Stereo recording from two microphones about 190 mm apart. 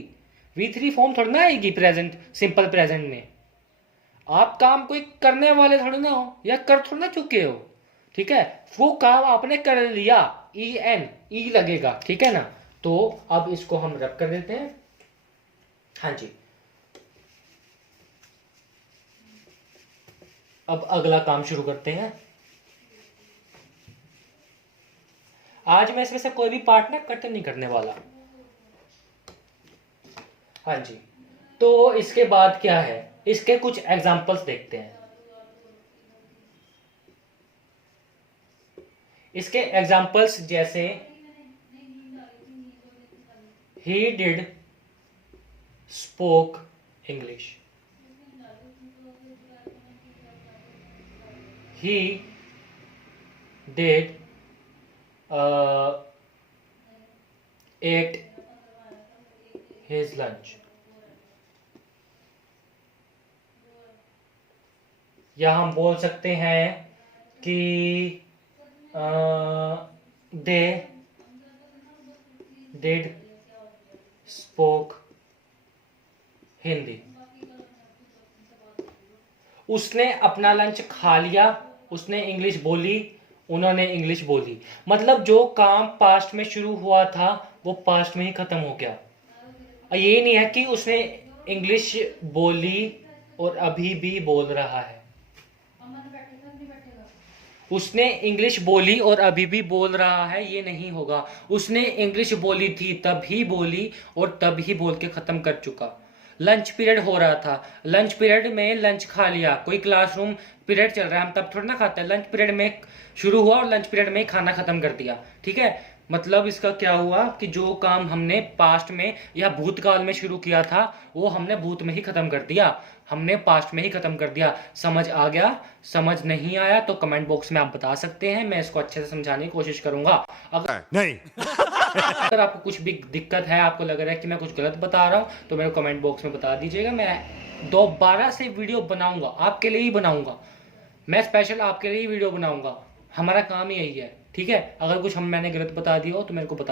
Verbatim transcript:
We three form थोड़ी ना आएगी प्रेजेंट सिंपल प्रेजेंट में। आप काम कोई करने वाले थोड़ी ना हो या कर थोड़ी ना चुके हो, ठीक है। वो काम आपने कर लिया, ई एन ई लगेगा, ठीक है ना। तो अब इसको हम रब कर देते हैं। हाँ जी, अब अगला काम शुरू करते हैं। आज मैं इसमें से कोई भी पार्ट ना कट नहीं करने वाला। हाँ जी, तो इसके बाद क्या है, इसके कुछ एग्जांपल्स देखते हैं। इसके एग्जांपल्स जैसे he did spoke English, he did at his lunch। या हम बोल सकते हैं कि दे डिड स्पोक हिंदी। उसने अपना लंच खा लिया, उसने इंग्लिश बोली, उन्होंने इंग्लिश बोली। मतलब जो काम पास्ट में शुरू हुआ था वो पास्ट में ही खत्म हो गया। ये नहीं है कि उसने इंग्लिश बोली और अभी भी बोल रहा है। उसने इंग्लिश बोली और अभी भी बोल रहा है, ये नहीं होगा। उसने इंग्लिश बोली थी, तब ही बोली और तब ही बोल के खत्म कर चुका। लंच पीरियड हो रहा था, लंच पीरियड में लंच खा लिया। कोई क्लासरूम पीरियड चल रहा है, हम तब थोड़ा ना खाते हैं। लंच पीरियड में शुरू हुआ और लंच पीरियड में खाना खत्म कर दिया, ठीक है। मतलब इसका क्या हुआ कि जो काम हमने पास्ट में या भूतकाल में शुरू किया था वो हमने भूत में ही खत्म कर दिया, हमने पास्ट में ही खत्म कर दिया। समझ आ गया? समझ नहीं आया तो कमेंट बॉक्स में आप बता सकते हैं, मैं इसको अच्छे से समझाने की कोशिश करूंगा। अगर नहीं अगर आपको कुछ भी दिक्कत है, आपको लग रहा है कि मैं कुछ गलत बता रहा हूं, तो मेरे कमेंट बॉक्स में बता दीजिएगा। मैं दोबारा से वीडियो बनाऊंगा, आपके लिए ही बनाऊंगा, मैं स्पेशल आपके लिए ही वीडियो बनाऊंगा। हमारा काम ही यही है, ठीक है। अगर कुछ हम मैंने गलत बता दिया हो तो मेरे को बता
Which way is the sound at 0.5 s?
50° right (ahead or behind).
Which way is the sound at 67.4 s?
45° right (ahead or behind).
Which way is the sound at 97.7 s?
45° right (ahead or behind).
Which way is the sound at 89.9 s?
45° right (ahead or behind).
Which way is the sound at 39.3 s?
45° right (ahead or behind).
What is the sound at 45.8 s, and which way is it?
Speech, 40° right (ahead or behind).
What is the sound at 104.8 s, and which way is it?
Speech, 55° right (ahead or behind).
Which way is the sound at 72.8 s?
50° right (ahead or behind).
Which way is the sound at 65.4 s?
45° right (ahead or behind).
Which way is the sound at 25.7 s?
45° right (ahead or behind).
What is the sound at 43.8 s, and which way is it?
Speech, 45° right (ahead or behind).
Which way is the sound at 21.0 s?
40° right (ahead or behind).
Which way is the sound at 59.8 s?
45° right (ahead or behind).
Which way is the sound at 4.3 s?
50° right (ahead or behind).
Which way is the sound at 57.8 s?
45° right (ahead or behind).